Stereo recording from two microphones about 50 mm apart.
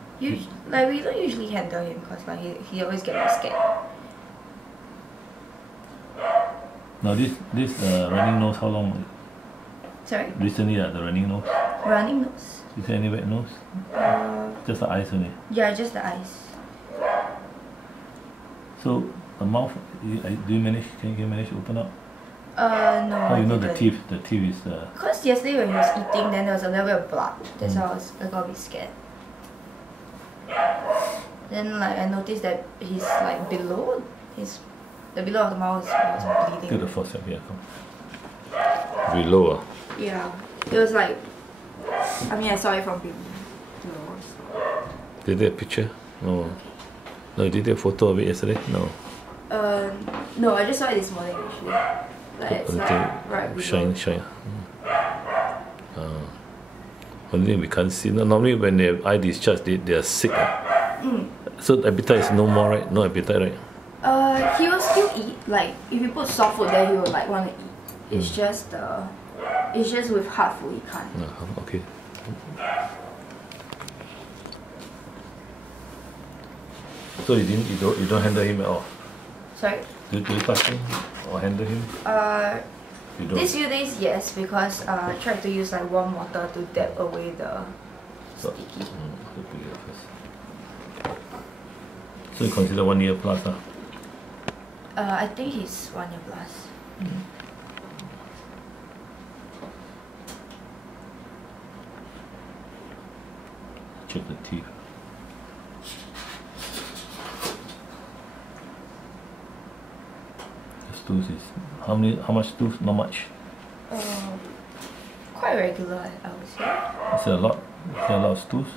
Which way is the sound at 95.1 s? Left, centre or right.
Centre.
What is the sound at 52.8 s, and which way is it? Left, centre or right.
Speech, centre.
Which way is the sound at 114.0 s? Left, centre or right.
Left.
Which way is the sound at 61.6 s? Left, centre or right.
Centre.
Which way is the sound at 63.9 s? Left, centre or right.
Left.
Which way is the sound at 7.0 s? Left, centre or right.
Left.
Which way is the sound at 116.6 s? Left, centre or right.
Centre.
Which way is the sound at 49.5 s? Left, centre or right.
Left.